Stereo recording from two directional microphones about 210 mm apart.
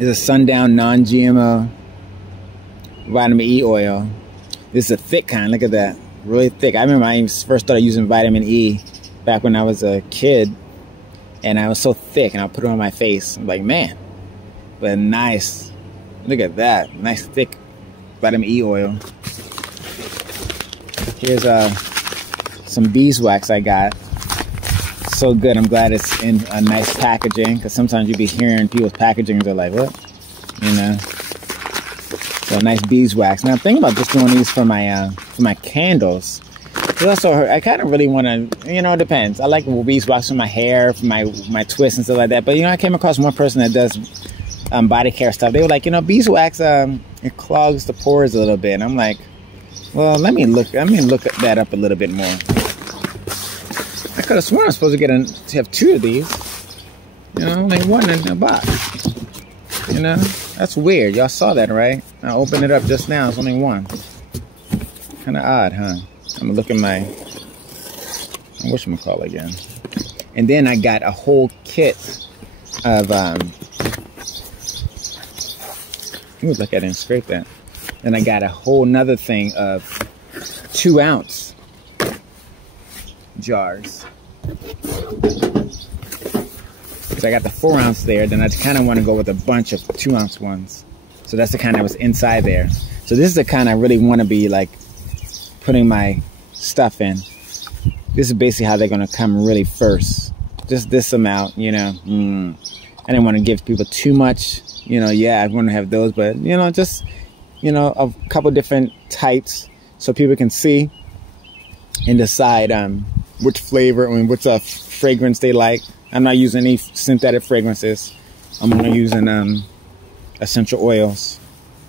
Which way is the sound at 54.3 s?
55° right (ahead or behind).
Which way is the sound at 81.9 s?
15° right (ahead or behind).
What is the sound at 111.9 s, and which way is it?
Speech, 25° right (ahead or behind).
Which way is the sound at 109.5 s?
70° right (ahead or behind).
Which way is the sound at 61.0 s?
50° right (ahead or behind).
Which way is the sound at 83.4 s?
50° right (ahead or behind).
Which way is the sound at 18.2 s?
40° right (ahead or behind).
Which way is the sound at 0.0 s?
35° right (ahead or behind).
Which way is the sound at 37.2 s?
30° right (ahead or behind).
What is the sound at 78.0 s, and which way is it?
Speech, 55° right (ahead or behind).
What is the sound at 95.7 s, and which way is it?
Speech, 30° right (ahead or behind).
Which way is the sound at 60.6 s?
50° right (ahead or behind).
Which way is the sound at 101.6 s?
25° right (ahead or behind).